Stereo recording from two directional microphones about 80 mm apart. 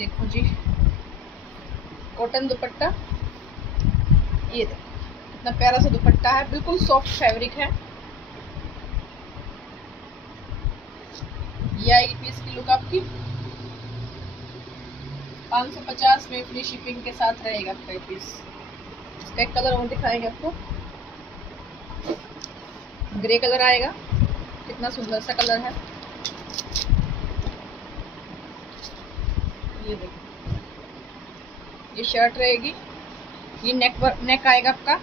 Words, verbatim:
देखो जी कॉटन दुपट्टा, ये देखो कितना प्यारा सा दुपट्टा है, बिल्कुल सॉफ्ट फैब्रिक है। ये आएगी पीस की लुक आपकी। पाँच सौ पचास में फ्री शिपिंग के साथ रहेगा आपका पीस। इसका एक कलर और दिखाएंगे आपको, ग्रे कलर आएगा, कितना सुंदर सा कलर है। ये देखो ये शर्ट रहेगी, ये नेक नेक आएगा आपका।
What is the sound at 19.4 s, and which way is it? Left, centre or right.
Speech, left.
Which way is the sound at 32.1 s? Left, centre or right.
Left.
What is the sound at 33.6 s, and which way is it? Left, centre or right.
A woman's voice, left.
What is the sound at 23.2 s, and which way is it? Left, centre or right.
A woman's voice, left.